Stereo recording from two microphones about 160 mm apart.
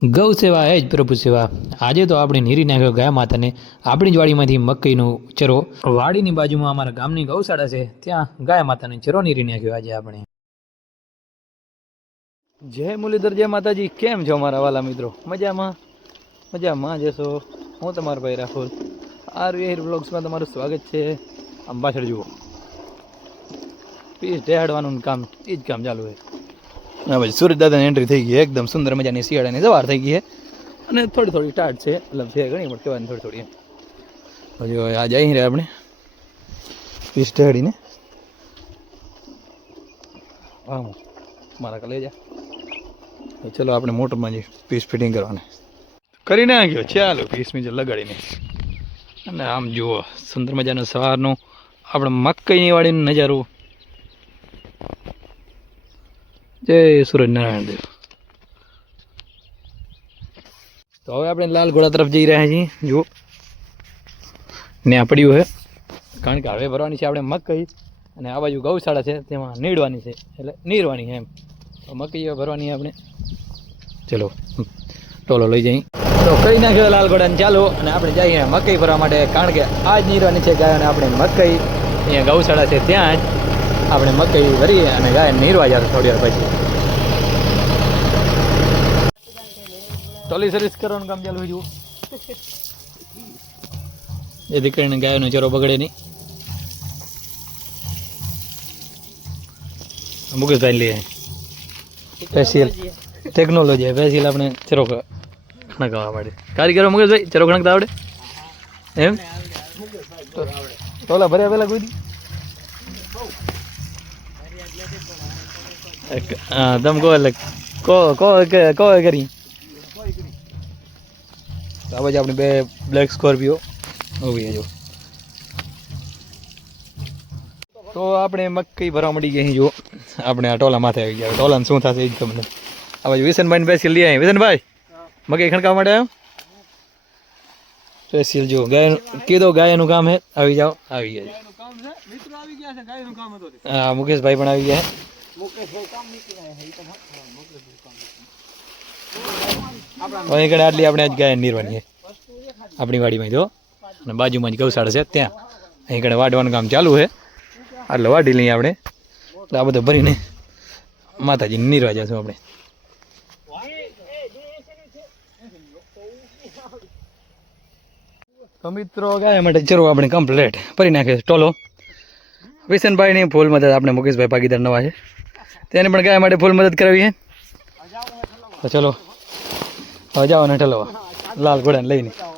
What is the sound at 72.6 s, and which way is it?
Speech, 25° left (ahead or behind).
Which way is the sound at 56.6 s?
5° right (ahead or behind).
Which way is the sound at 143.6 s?
25° right (ahead or behind).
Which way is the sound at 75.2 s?
25° right (ahead or behind).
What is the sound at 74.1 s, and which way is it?
Speech, 10° right (ahead or behind).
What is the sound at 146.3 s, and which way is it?
Speech, 65° right (ahead or behind).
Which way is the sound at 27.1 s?
10° right (ahead or behind).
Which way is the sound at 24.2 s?
5° left (ahead or behind).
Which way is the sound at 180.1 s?
25° right (ahead or behind).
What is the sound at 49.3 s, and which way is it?
Speech, 5° right (ahead or behind).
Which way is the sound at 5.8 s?
35° left (ahead or behind).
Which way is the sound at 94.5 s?
30° right (ahead or behind).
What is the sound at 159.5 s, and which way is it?
Speech, 15° right (ahead or behind).